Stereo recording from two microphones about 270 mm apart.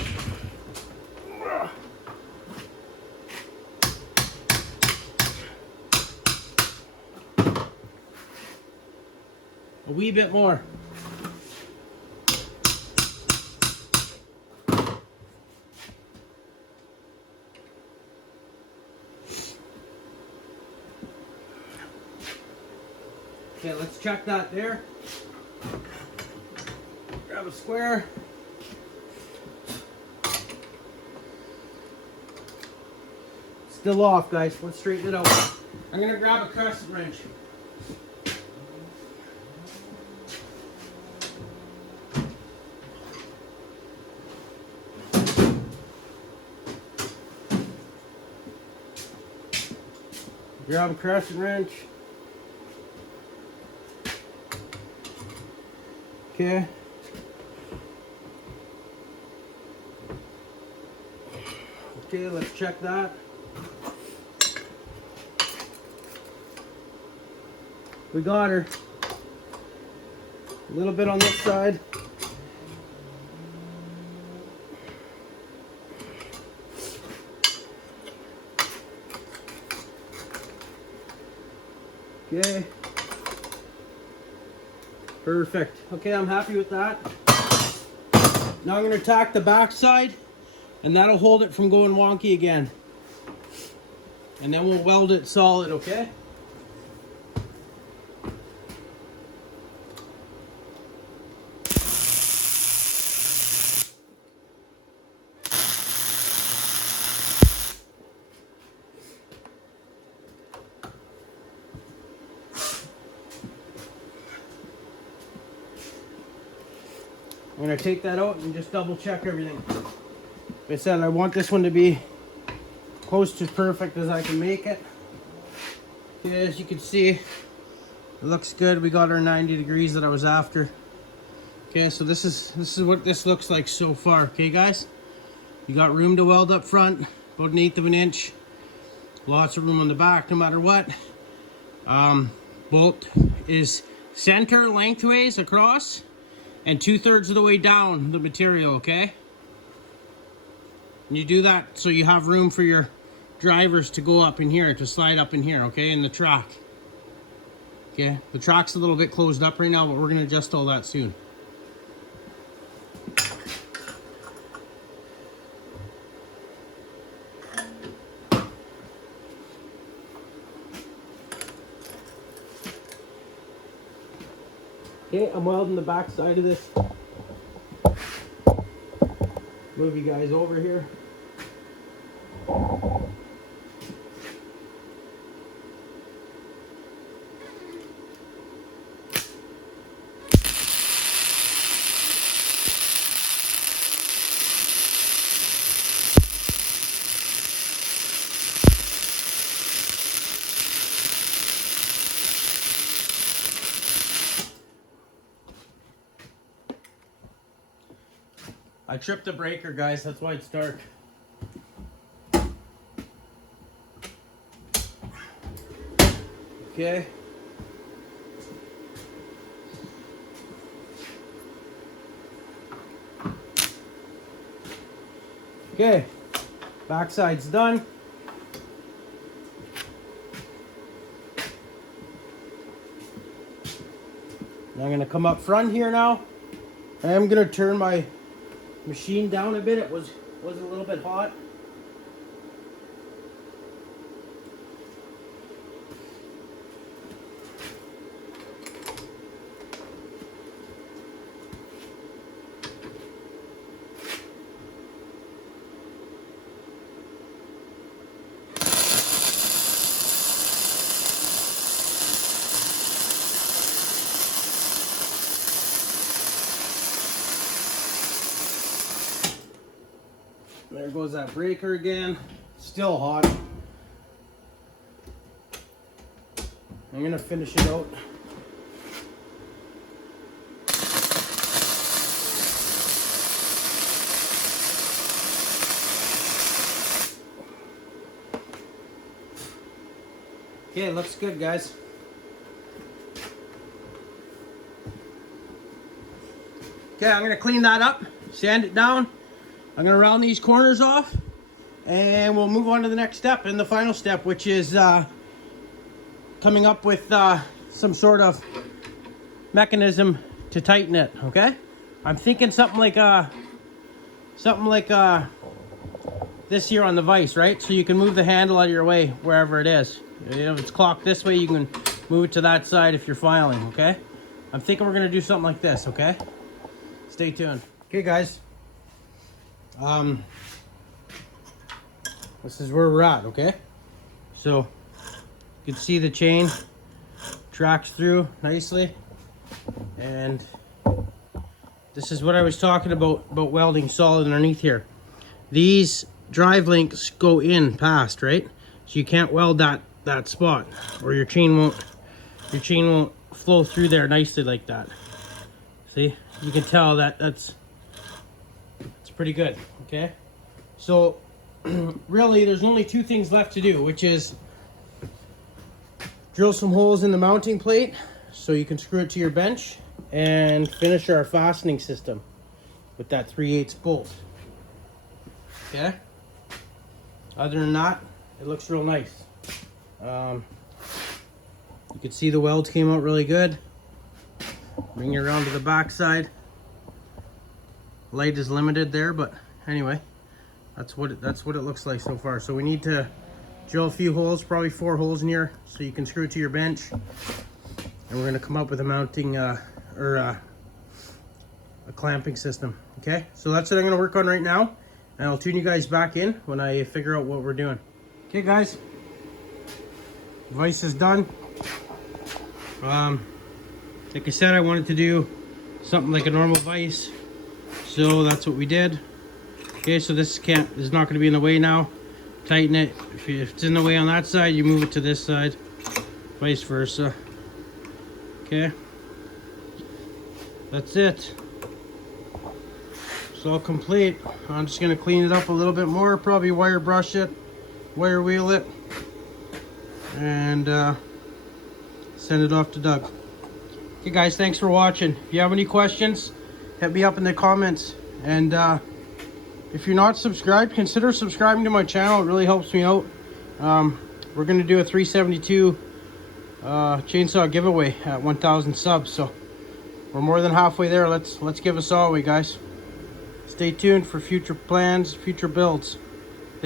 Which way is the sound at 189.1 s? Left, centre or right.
Centre.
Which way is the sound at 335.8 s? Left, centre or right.
Centre.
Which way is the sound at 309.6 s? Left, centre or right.
Centre.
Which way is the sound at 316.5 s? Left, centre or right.
Centre.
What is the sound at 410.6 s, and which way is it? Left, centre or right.
Speech, centre.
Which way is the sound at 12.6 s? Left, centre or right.
Centre.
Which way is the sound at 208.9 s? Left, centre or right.
Centre.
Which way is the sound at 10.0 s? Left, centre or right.
Left.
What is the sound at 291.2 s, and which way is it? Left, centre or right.
Speech, centre.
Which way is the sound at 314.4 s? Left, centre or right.
Centre.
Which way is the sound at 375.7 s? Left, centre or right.
Centre.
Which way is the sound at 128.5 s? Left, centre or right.
Left.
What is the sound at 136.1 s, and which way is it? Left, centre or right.
A man's voice, centre.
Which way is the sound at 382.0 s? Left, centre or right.
Centre.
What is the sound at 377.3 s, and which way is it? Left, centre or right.
Speech, centre.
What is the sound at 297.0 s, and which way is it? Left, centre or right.
Speech, centre.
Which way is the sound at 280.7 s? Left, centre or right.
Centre.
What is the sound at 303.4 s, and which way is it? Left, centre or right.
Speech, centre.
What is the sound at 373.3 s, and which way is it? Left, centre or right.
Speech, right.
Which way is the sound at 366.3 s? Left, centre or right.
Right.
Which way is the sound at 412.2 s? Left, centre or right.
Centre.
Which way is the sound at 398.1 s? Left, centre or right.
Centre.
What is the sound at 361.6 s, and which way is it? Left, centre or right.
Speech, centre.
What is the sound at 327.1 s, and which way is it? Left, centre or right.
Speech, centre.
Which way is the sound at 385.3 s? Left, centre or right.
Centre.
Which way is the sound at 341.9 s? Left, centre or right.
Centre.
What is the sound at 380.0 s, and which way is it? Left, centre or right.
Speech, right.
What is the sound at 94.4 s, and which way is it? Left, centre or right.
Speech, left.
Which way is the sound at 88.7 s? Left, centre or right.
Centre.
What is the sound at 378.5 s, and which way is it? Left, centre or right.
Speech, right.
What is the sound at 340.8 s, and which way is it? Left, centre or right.
Music, left.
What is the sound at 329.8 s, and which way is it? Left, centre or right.
Speech, centre.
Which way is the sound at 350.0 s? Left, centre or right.
Centre.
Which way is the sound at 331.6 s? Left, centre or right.
Centre.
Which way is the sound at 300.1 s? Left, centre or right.
Centre.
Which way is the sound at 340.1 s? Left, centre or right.
Centre.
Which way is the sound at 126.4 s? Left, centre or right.
Left.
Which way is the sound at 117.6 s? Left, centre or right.
Centre.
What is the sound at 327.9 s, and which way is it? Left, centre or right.
Speech, centre.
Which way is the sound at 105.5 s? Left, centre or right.
Centre.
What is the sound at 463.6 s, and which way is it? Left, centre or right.
Speech, centre.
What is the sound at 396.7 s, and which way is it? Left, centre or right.
Speech, centre.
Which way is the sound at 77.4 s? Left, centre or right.
Centre.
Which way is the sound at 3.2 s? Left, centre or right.
Centre.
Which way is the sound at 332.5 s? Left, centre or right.
Centre.